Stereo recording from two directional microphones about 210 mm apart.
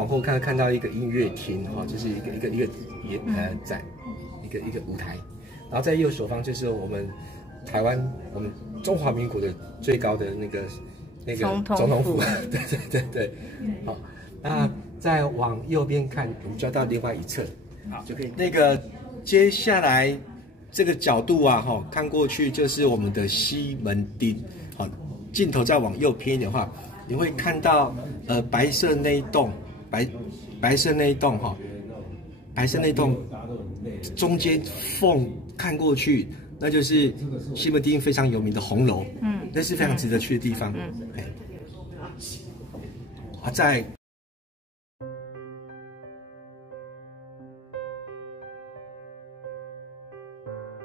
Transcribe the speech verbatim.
往后看看到一个音乐厅哈，就是一个一个一个演呃展，一个一个舞台，然后在右手方就是我们台湾我们中华民国的最高的那个那个总统府，对对对对，好，那再往右边看，我们就要到另外一侧，好就可以那个接下来这个角度啊哈，看过去就是我们的西门町，好，镜头再往右偏一点的话，你会看到呃白色那一栋。白白色那一栋哈，白色那一栋中间缝看过去，那就是西门町非常有名的红楼，嗯，那是非常值得去的地方。嗯，啊，在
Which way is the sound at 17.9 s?
40° left (ahead or behind).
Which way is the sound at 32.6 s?
40° left (ahead or behind).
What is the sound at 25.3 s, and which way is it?
A man's voice, 40° left (ahead or behind).